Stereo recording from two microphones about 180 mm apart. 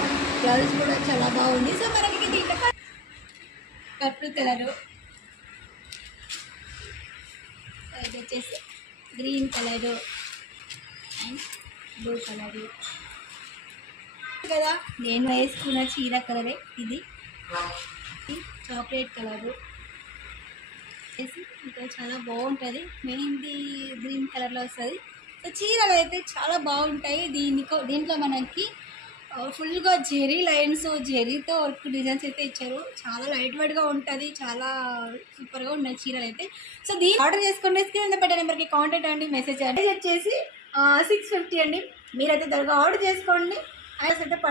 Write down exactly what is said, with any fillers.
Blouse కూడా చాలా బాగుంది. సో మనకి దీంట్లో పర్పుల్ కలరు, ఇది వచ్చేసి green colour and blue colour కదా. నేను వేసుకున్న చీర కలరే ఇది, చాక్లెట్ కలరు వేసి ఇంకా చాలా బాగుంటుంది. మెహందీ గ్రీన్ కలర్లో వస్తుంది. సో చీరలు అయితే చాలా బాగుంటాయి. దీనికో దీంట్లో మనకి ఫుల్గా జెరీ లైన్స్, జెరీతో వర్క్ డిజైన్స్ అయితే ఇచ్చారు. చాలా లైట్ వెయిట్గా ఉంటుంది, చాలా సూపర్గా ఉన్నాయి చీరలు అయితే. సో దీన్ని ఆర్డర్ చేసుకుంటే స్క్రీన్ పెట్టే నెంబర్కి కాంటాక్ట్ అండి, మెసేజ్ అండి. వచ్చేసి సిక్స్ ఫిఫ్టీ అండి. మీరైతే త్వరగా ఆర్డర్ చేసుకోండి. అయితే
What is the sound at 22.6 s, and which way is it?
A woman's voice, 25° right (ahead or behind).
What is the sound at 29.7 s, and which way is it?
A woman's voice, 25° right (ahead or behind).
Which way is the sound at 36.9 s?
45° right (ahead or behind).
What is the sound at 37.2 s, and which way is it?
A woman's voice, 25° right (ahead or behind).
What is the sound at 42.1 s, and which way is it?
A woman's voice, 20° right (ahead or behind).